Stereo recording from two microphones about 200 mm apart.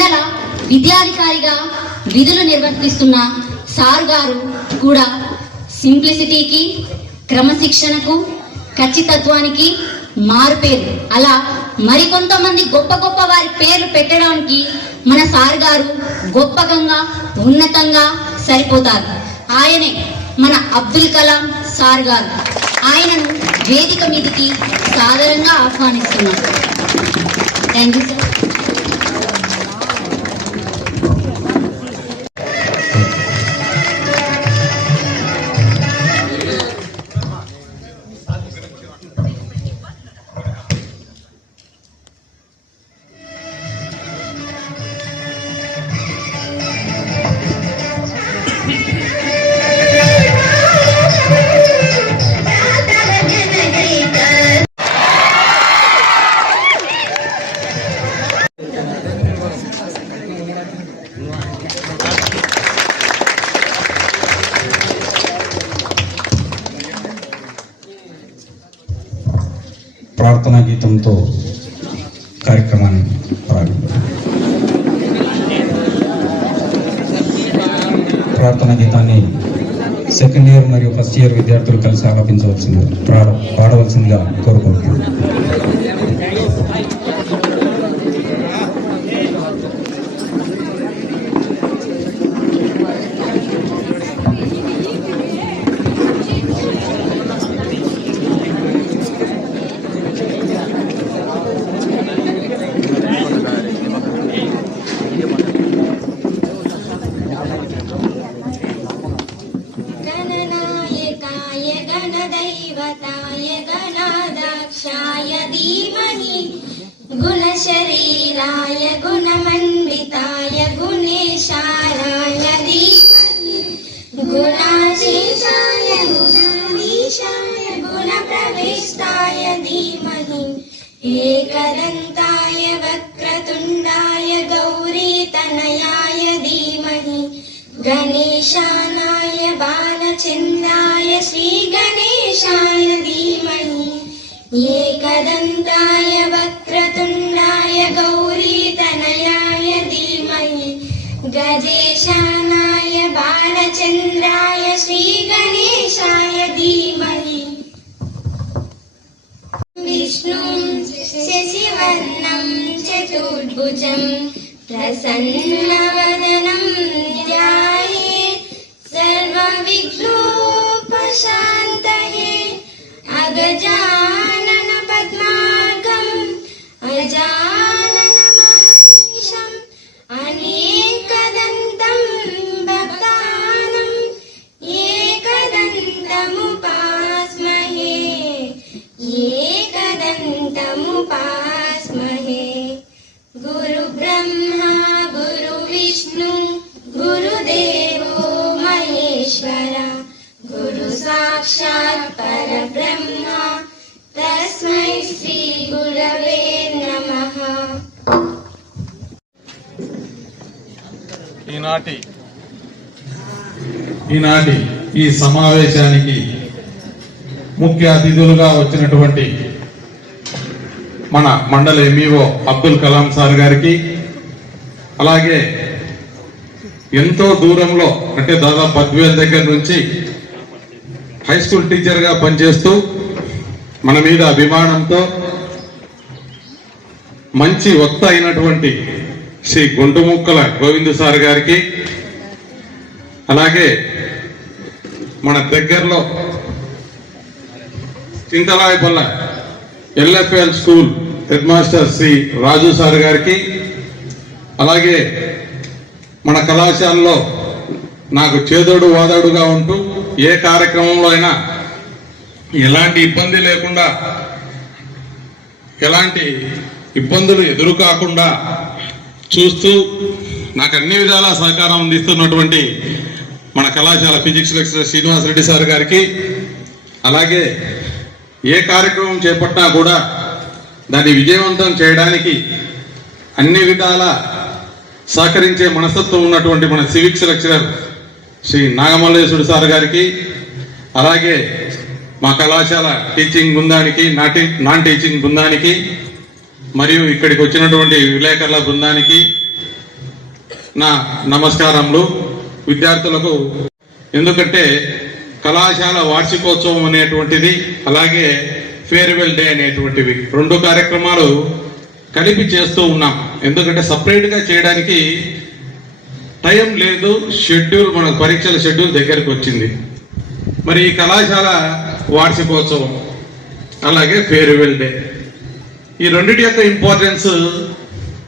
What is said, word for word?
విద్యాధికారిగా విధులు నిర్వర్తిస్తున్న సార్ గారు కూడా సింప్లిసిటీకి, క్రమశిక్షణకు, ఖచ్చితత్వానికి మారుపేరు. అలా మరికొంతమంది గొప్ప గొప్ప వారి పేర్లు పెట్టడానికి మన సార్ గారు గొప్పగా ఉన్నతంగా సరిపోతారు. ఆయనే మన అబ్దుల్ కలాం సార్ గారు. ఆయనను వేదిక మీదకి సాదరంగా ఆహ్వానిస్తున్నాం. Thank you sir. ప్రార్థనా గీతంతో కార్యక్రమాన్ని ప్రారంభించాం. ప్రార్థనా గీతాన్ని సెకండ్ ఇయర్ మరియు ఫస్ట్ ఇయర్ విద్యార్థులు కలిసి ఆలపించవలసిందిగా పాడ పాడవలసిందిగా కోరుకుంటున్నాం. गुणशरीराय गुणमण्डिताय गुणेशाराय धीमहि गुणाशीषाय गुणाधीशाय गुणप्रविष्टाय धीमहि एकदन्ताय वक्रतुण्डाय गौरीतनयाय धीमहि गणेशानाय बालचन्द्राय श्रीगणेशाय धीमहि एकदन्ताय वक्रतुण्डाय गौरीतनयाय धीमहि गजेशानाय बालचन्द्राय श्रीगणेशाय धीमहि विष्णुं शशिवर्णं चतुर्भुजं प्रसन्नवदनं ध्यायेत् सर्वविघ्नोपशान्तये अगजानन पद्मार्कं अजाननमहर्निशं అనేకదంతం భక్తానం ఏకదంతముపాస్మహే ఏకదంతముపాస్మహే. గురు బ్రహ్మా గురు విష్ణు గురుదేవో మహేశ్వర గురు సాక్షాత్ పరబ్రహ్మ తస్మై శ్రీ గురవే నమః. ఈనాటి ఈనాటి ఈ సమావేశానికి ముఖ్య అతిథులుగా వచ్చినటువంటి మన మండల ఎంఈఓ అబ్దుల్ కలాం సార్ గారికి, అలాగే ఎంతో దూరంలో అంటే దాదాపు పద్వేల దగ్గర నుంచి హై స్కూల్ టీచర్ గా పనిచేస్తూ మన మీద అభిమానంతో మంచి వక్త అయినటువంటి శ్రీ గుంటుముక్కల గోవిందు సార్ గారికి, అలాగే మన దగ్గరలో చింతలాయపల్ల LFL school head master Shri రాజు సార్ గారికి, అలాగే మన కళాశాలలో నాకు చేదోడు వాదోడుగా ఉంటూ ఏ కార్యక్రమంలో అయినా ఎలాంటి ఇబ్బంది లేకుండా ఎలాంటి ఇబ్బందులు ఎదురు కాకుండా చూస్తూ నాకు అన్ని విధాల సహకారం అందిస్తున్నటువంటి మన కళాశాల physics lecturer Srinivas Reddy sir గారికి, అలాగే ఏ కార్యక్రమం చేపట్టినా కూడా దాన్ని విజయవంతం చేయడానికి అన్ని విధాల సహకరించే మనస్తత్వం ఉన్నటువంటి మన సివిక్స్ లెక్చరర్ శ్రీ నాగమల్లేశ్వరుడు సార్ గారికి, అలాగే మా కళాశాల టీచింగ్ బృందానికి నాటి నాన్ టీచింగ్ బృందానికి మరియు ఇక్కడికి వచ్చినటువంటి విలేకరుల బృందానికి నా నమస్కారములు. విద్యార్థులకు, ఎందుకంటే కళాశాల వార్షికోత్సవం అనేటువంటిది అలాగే ఫేర్వెల్ డే అనేటువంటివి రెండు కార్యక్రమాలు కలిపి చేస్తూ ఉన్నాం. ఎందుకంటే సపరేట్గా చేయడానికి టైం లేదు, షెడ్యూల్ మనకు పరీక్షల షెడ్యూల్ దగ్గరికి వచ్చింది. మరి ఈ కళాశాల వార్షికోత్సవం అలాగే ఫేర్వెల్ డే ఈ రెండింటి యొక్క ఇంపార్టెన్స్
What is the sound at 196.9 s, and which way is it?
Child singing, 55° left (ahead or behind).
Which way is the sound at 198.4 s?
55° left (ahead or behind).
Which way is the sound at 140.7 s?
55° left (ahead or behind).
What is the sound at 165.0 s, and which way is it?
Child singing, 55° left (ahead or behind).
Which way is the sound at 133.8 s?
55° left (ahead or behind).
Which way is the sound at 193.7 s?
55° left (ahead or behind).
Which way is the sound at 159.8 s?
55° left (ahead or behind).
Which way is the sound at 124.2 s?
55° left (ahead or behind).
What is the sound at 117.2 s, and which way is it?
Child singing, 55° left (ahead or behind).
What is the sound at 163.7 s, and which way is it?
Speech, 55° left (ahead or behind).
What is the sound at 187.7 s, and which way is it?
Child singing, 55° left (ahead or behind).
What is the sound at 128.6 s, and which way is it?
Child singing, 60° left (ahead or behind).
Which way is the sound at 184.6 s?
55° left (ahead or behind).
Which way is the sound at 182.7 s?
55° left (ahead or behind).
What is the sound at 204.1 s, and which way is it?
Child singing, 55° left (ahead or behind).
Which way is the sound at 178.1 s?
55° left (ahead or behind).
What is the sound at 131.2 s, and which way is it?
Child singing, 55° left (ahead or behind).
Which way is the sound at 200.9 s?
55° left (ahead or behind).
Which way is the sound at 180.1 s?
60° left (ahead or behind).